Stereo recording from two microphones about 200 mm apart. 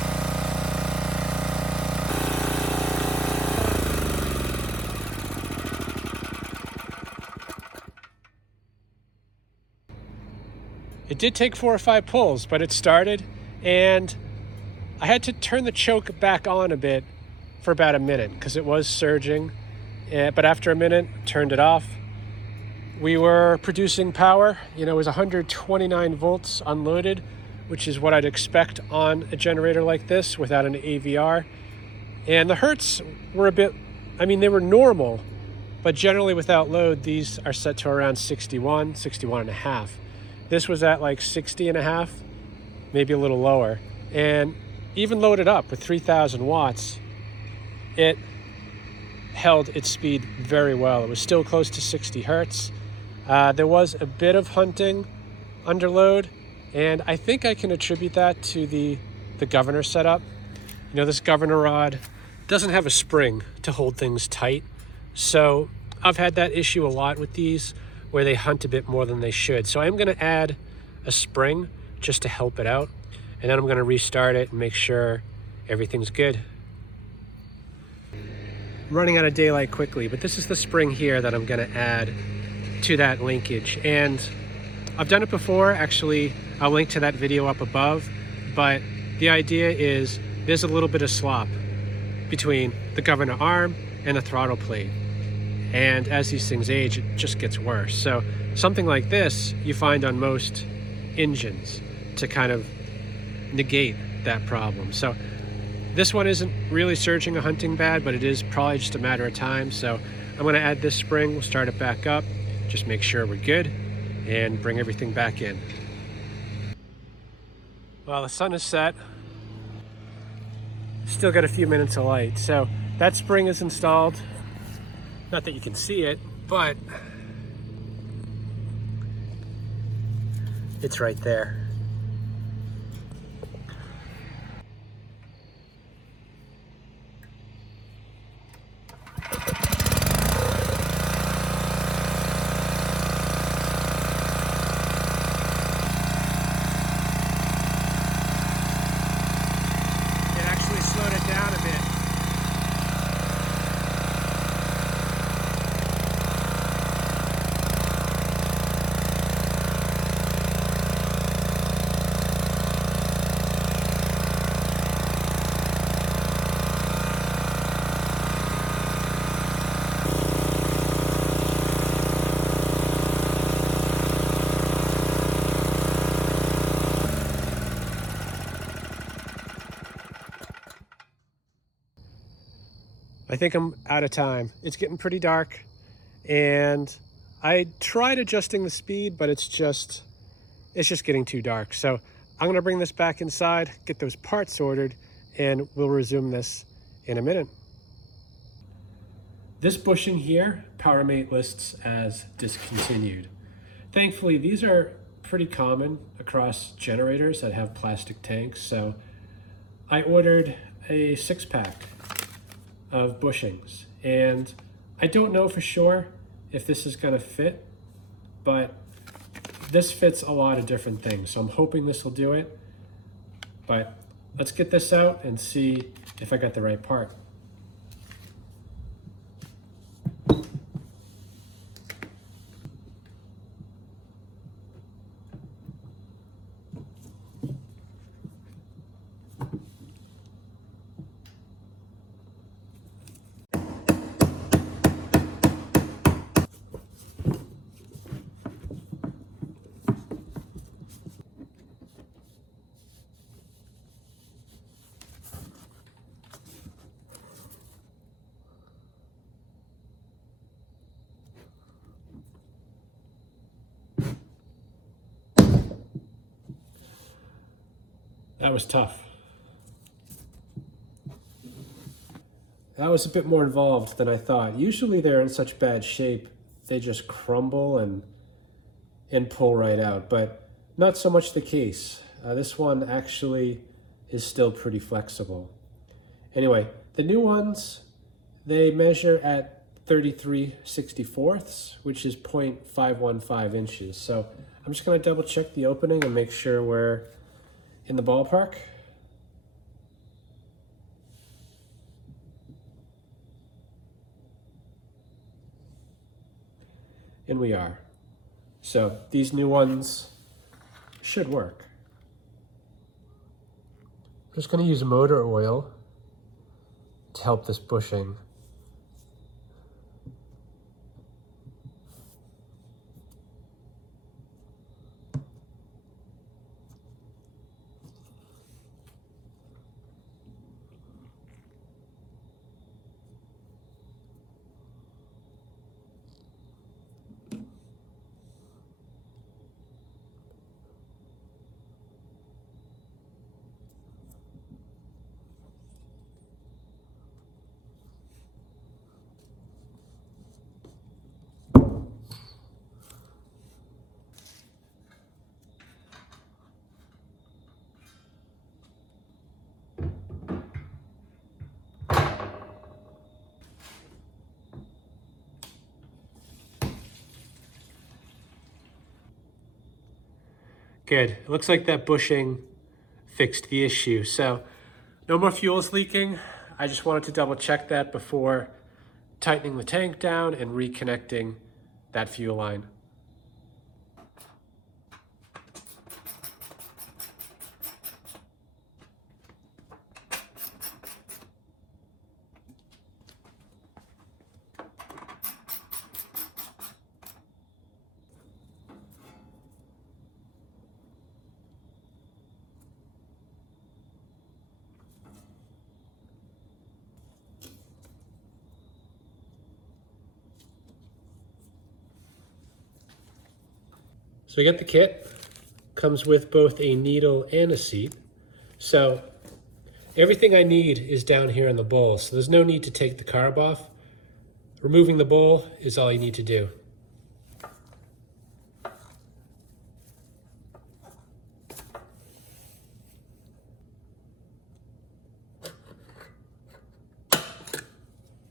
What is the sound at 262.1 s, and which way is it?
Vehicle, centre (ahead or behind).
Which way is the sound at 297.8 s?
30° right (ahead or behind).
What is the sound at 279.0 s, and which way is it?
Speech, 25° right (ahead or behind).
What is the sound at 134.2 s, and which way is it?
Vehicle, 55° left (ahead or behind).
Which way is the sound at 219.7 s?
40° right (ahead or behind).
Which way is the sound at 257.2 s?
35° right (ahead or behind).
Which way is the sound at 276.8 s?
25° right (ahead or behind).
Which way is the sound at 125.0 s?
10° left (ahead or behind).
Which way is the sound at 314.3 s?
25° right (ahead or behind).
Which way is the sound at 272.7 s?
25° right (ahead or behind).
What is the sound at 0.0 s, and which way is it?
Lawn mower, 5° right (ahead or behind).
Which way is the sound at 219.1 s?
Centre (ahead or behind).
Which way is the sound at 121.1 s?
10° right (ahead or behind).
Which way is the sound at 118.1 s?
Centre (ahead or behind).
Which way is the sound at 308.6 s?
30° right (ahead or behind).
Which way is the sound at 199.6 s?
40° right (ahead or behind).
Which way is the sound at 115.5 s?
55° left (ahead or behind).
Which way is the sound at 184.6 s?
15° left (ahead or behind).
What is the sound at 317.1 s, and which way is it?
Speech, 25° right (ahead or behind).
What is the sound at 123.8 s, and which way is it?
Speech, 5° right (ahead or behind).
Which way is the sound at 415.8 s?
30° right (ahead or behind).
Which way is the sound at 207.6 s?
40° right (ahead or behind).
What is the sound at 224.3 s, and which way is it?
Speech, 40° right (ahead or behind).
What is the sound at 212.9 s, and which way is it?
Speech, 40° right (ahead or behind).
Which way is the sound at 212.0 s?
5° right (ahead or behind).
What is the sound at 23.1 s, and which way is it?
Speech, centre (ahead or behind).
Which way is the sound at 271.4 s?
30° right (ahead or behind).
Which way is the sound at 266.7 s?
30° right (ahead or behind).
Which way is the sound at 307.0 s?
30° right (ahead or behind).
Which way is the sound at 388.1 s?
5° right (ahead or behind).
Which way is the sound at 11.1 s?
Centre (ahead or behind).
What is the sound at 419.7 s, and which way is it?
Speech, 30° right (ahead or behind).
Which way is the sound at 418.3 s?
25° right (ahead or behind).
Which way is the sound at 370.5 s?
10° left (ahead or behind).